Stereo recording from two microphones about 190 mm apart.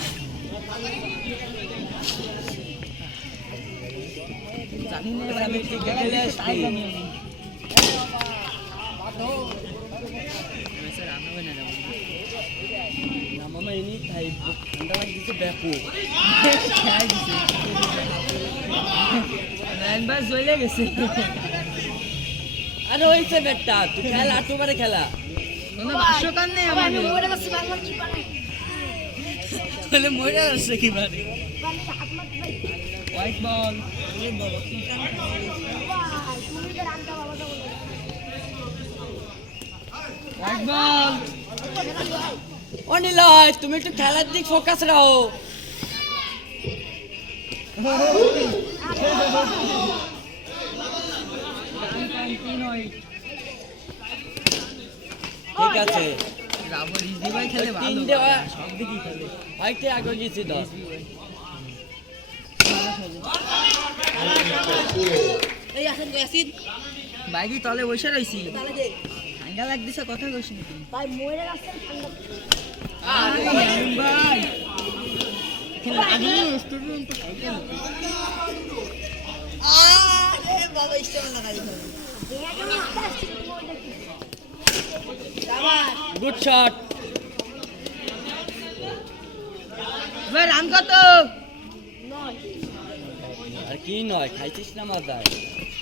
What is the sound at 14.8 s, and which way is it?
Clip-clop, 50° right (ahead or behind).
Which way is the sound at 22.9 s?
55° right (ahead or behind).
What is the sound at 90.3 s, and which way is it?
A man's voice, 30° right (ahead or behind).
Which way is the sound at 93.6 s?
55° right (ahead or behind).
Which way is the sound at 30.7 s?
30° right (ahead or behind).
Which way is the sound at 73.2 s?
25° right (ahead or behind).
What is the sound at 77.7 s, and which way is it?
Speech, 60° right (ahead or behind).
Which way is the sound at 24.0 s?
55° right (ahead or behind).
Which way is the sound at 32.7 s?
40° right (ahead or behind).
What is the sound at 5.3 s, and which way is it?
A man's voice, 55° right (ahead or behind).